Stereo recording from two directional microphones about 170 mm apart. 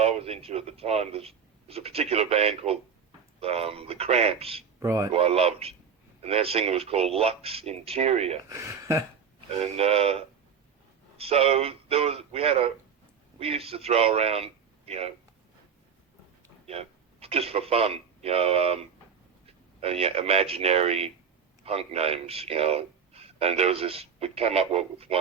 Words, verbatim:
I was into at the time, there's, there's a particular band called um, The Cramps, right, who I loved, and their singer was called Lux Interior. And uh, so there was, we had a, we used to throw around, you know, you know, just for fun, you know, um, and, yeah, imaginary punk names, you know, and there was this, we came up with one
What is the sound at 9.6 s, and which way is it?
A man's voice, 35° right (ahead or behind).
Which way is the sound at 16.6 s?
35° right (ahead or behind).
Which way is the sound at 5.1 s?
35° right (ahead or behind).